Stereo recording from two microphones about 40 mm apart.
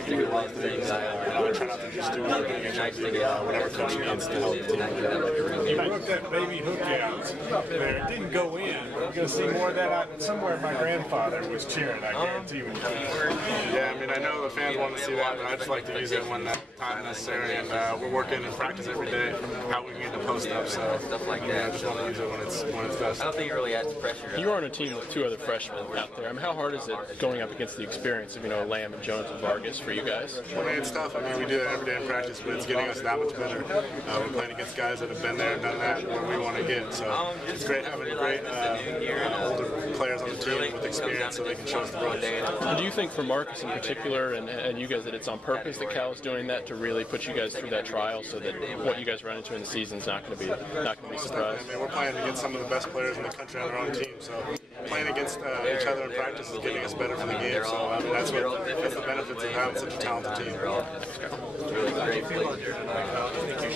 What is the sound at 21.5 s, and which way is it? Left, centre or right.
A man's voice, left.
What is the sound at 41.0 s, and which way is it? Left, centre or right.
Speech, centre.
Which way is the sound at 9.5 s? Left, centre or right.
Right.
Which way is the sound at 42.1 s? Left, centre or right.
Centre.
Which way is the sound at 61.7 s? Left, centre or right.
Left.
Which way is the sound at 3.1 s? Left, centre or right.
Left.